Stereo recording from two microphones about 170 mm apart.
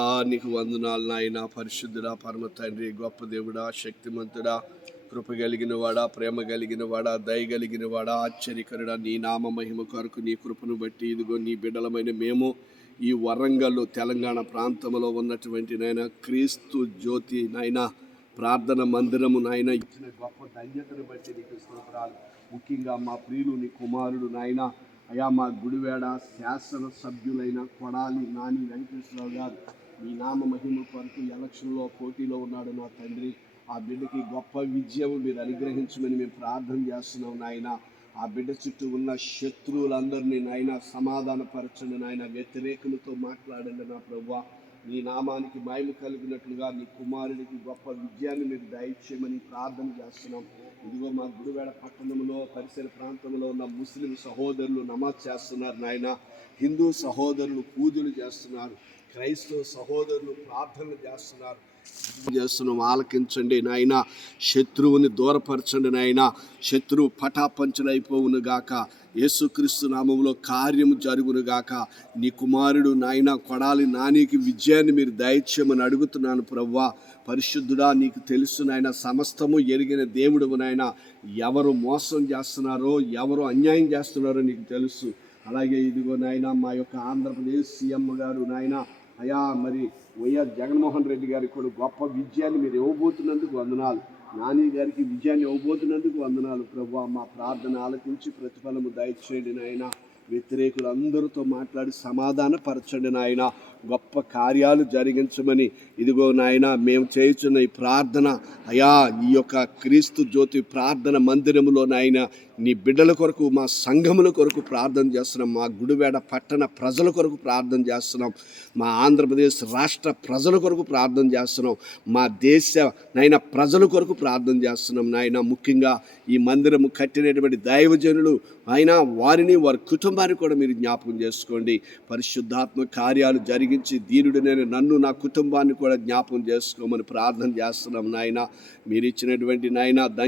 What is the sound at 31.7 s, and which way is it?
A man's voice, 25° left (ahead or behind).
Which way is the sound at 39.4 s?
35° right (ahead or behind).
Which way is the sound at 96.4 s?
25° right (ahead or behind).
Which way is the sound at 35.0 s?
30° left (ahead or behind).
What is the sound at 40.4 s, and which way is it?
A man's voice, 50° right (ahead or behind).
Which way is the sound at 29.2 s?
25° left (ahead or behind).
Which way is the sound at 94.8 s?
50° right (ahead or behind).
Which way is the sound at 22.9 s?
5° right (ahead or behind).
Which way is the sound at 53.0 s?
55° left (ahead or behind).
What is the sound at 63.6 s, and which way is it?
Speech, 5° right (ahead or behind).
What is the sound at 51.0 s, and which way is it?
A man's voice, 55° left (ahead or behind).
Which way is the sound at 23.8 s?
Centre (ahead or behind).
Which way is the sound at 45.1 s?
40° right (ahead or behind).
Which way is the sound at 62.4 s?
30° right (ahead or behind).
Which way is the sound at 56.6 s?
40° left (ahead or behind).